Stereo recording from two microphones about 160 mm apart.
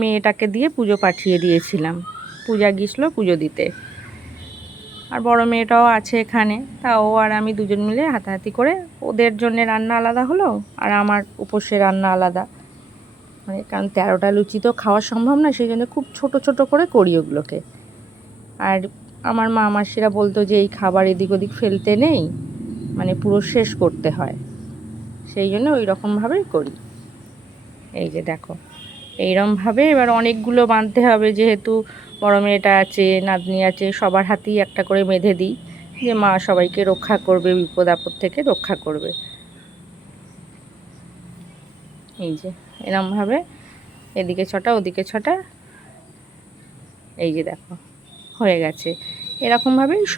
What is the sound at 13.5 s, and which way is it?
Speech, 15° right (ahead or behind).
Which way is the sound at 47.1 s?
10° right (ahead or behind).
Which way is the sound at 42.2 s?
5° right (ahead or behind).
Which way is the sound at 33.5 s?
10° right (ahead or behind).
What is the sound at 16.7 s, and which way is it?
Speech, 15° right (ahead or behind).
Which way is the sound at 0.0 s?
10° right (ahead or behind).